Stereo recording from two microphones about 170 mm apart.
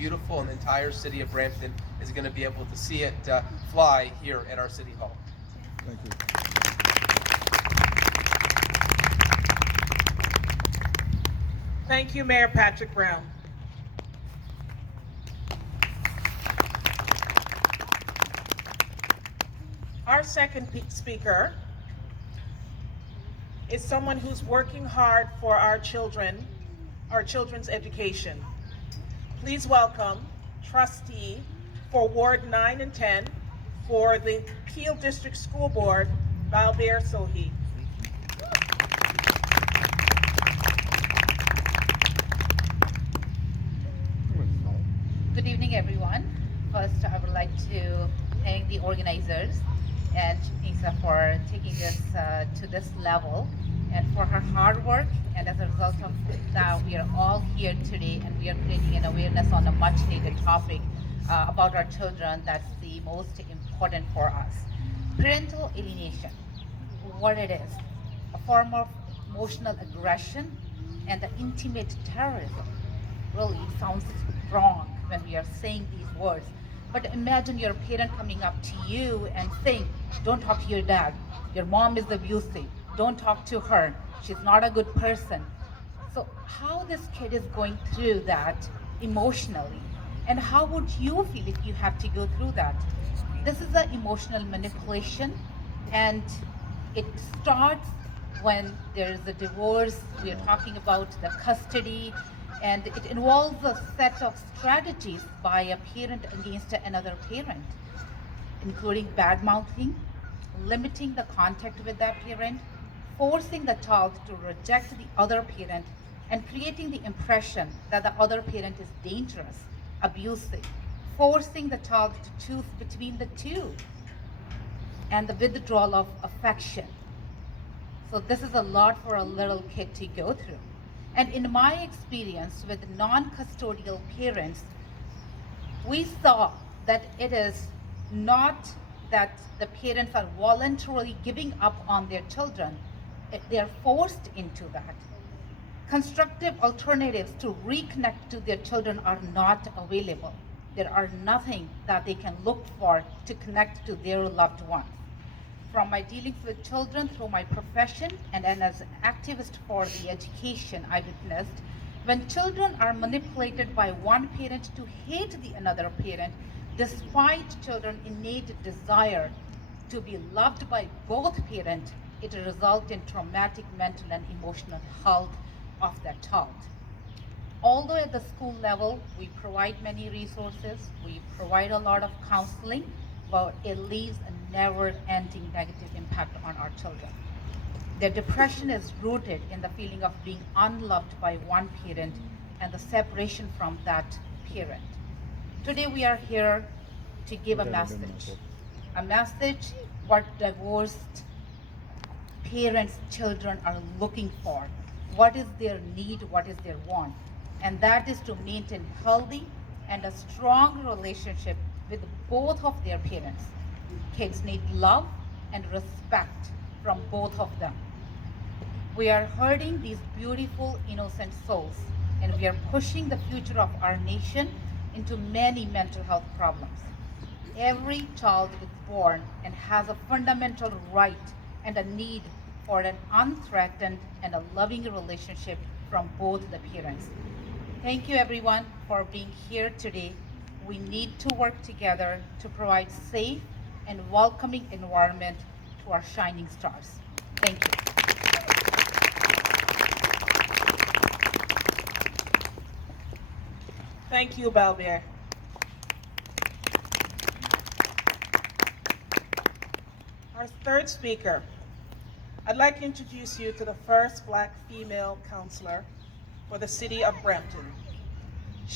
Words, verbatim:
beautiful, and the entire city of Brampton is going to be able to see it uh, fly here at our City Hall. Thank you. Thank you, Mayor Patrick Brown. Our second speaker is someone who's working hard for our children, our children's education. Please welcome trustee for Ward nine and ten for the Peel District School Board, Balbir Sohi. Good evening, everyone. First, I would like to thank the organizers and Isa for taking this uh, to this level and for her hard work, and as a result of that we are all here today and we are creating an awareness on a much needed topic uh, about our children that's the most important for us. Parental alienation, what it is, a form of emotional aggression and the intimate terrorism. Really sounds strong when we are saying these words. But imagine your parent coming up to you and saying, don't talk to your dad. Your mom is abusive. Don't talk to her. She's not a good person. So how this kid is going through that emotionally, and how would you feel if you have to go through that? This is an emotional manipulation, and it starts when there is a divorce. We are talking about the custody, and it involves a set of strategies by a parent against another parent, including bad-mouthing, limiting the contact with that parent, forcing the child to reject the other parent, and creating the impression that the other parent is dangerous, abusive, forcing the child to choose between the two, and the withdrawal of affection. So this is a lot for a little kid to go through. And in my experience with non-custodial parents, we saw that it is not that the parents are voluntarily giving up on their children, they are forced into that. Constructive alternatives to reconnect to their children are not available. There are nothing that they can look for to connect to their loved ones. From my dealings with children through my profession and as an activist for the education I witnessed, when children are manipulated by one parent to hate the another parent, despite children's innate desire to be loved by both parents, it results in traumatic mental and emotional health of that child. Although at the school level, we provide many resources, we provide a lot of counseling, but it leaves a never-ending negative impact on our children. Their depression is rooted in the feeling of being unloved by one parent and the separation from that parent. Today we are here to give a message, a message what divorced parents' children are looking for. What is their need, what is their want? And that is to maintain healthy and a strong relationship with both of their parents. Kids need love and respect from both of them. We are hurting these beautiful, innocent souls, and we are pushing the future of our nation into many mental health problems. Every child is born and has a fundamental right and a need for an unthreatened and a loving relationship from both the parents. Thank you everyone for being here today. We need to work together to provide safe and welcoming environment to our shining stars. Thank you. Thank you, Balbir. Our third speaker. I'd like to introduce you to the first Black female counselor for the city of Brampton.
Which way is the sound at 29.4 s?
45° left (ahead or behind).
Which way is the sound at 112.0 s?
45° left (ahead or behind).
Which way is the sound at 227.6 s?
45° left (ahead or behind).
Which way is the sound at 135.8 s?
50° left (ahead or behind).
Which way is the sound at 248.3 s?
65° left (ahead or behind).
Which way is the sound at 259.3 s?
55° right (ahead or behind).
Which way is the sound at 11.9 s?
70° left (ahead or behind).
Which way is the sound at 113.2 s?
45° left (ahead or behind).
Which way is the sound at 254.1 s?
45° left (ahead or behind).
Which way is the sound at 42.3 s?
70° left (ahead or behind).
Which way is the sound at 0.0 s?
50° left (ahead or behind).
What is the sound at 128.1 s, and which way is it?
A woman's voice, 50° left (ahead or behind).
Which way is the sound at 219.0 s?
45° left (ahead or behind).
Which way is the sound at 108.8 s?
50° left (ahead or behind).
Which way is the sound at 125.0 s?
45° left (ahead or behind).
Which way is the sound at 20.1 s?
45° left (ahead or behind).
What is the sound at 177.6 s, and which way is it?
A woman's voice, 50° left (ahead or behind).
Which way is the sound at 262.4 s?
45° left (ahead or behind).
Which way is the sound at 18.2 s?
45° left (ahead or behind).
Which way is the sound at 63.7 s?
50° left (ahead or behind).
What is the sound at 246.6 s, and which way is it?
Speech, 40° left (ahead or behind).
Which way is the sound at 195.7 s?
45° left (ahead or behind).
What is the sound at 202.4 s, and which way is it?
Speech, 45° left (ahead or behind).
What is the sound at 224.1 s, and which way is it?
A woman's voice, 45° left (ahead or behind).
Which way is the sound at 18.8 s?
45° left (ahead or behind).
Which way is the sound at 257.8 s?
45° left (ahead or behind).